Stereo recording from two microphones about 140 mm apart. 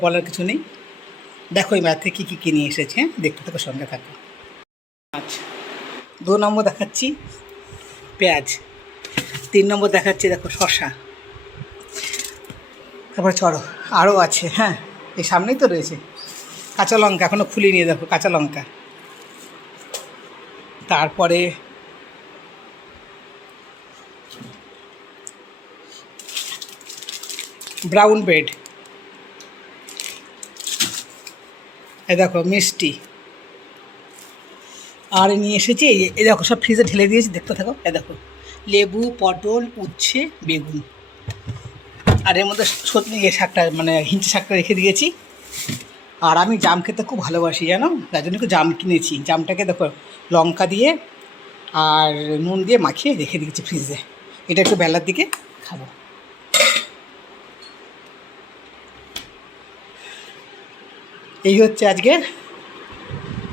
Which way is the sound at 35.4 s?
40° right (ahead or behind).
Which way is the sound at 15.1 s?
35° right (ahead or behind).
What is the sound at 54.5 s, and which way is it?
Speech, 20° right (ahead or behind).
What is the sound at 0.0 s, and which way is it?
Speech, 10° right (ahead or behind).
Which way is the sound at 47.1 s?
20° right (ahead or behind).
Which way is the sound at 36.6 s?
5° left (ahead or behind).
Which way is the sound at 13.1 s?
15° right (ahead or behind).